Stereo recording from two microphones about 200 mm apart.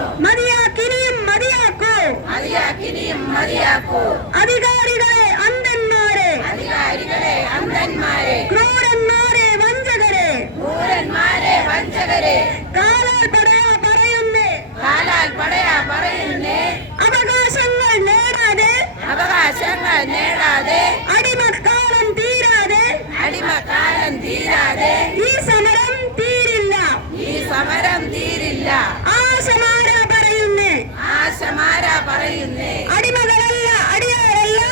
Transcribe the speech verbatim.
മതിയാക്കിനിയും മതിയാക്കൂ മതിയാക്കിനിയും മതിയാക്കൂ അധികാരികളെ അന്ധന്മാരെ അധികാരികളെ അന്ധന്മാരെ ക്രൂരന്മാരെ വഞ്ചകരെ ക്രൂരന്മാരെ വഞ്ചകരെ കാലാൽ പടയാ പറയുന്നേ കാലാൽ പടയാ പറയുന്നേ അവകാശങ്ങൾ നേടാതെ അവകാശങ്ങൾ നേടാതെ അടിമക്കാലം തീരാതെ അടിമക്കാലം തീരാതെ ഈ സമരം തീരില്ല ഈ സമരം തീരില്ല ആശമാരാ പറയുന്നേ ആശമാരാ പറയുന്നേ അടിമകളല്ല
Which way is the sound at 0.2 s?
65° right (ahead or behind).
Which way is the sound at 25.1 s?
65° right (ahead or behind).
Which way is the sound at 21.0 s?
65° right (ahead or behind).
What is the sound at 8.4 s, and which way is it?
Baby cry, 65° right (ahead or behind).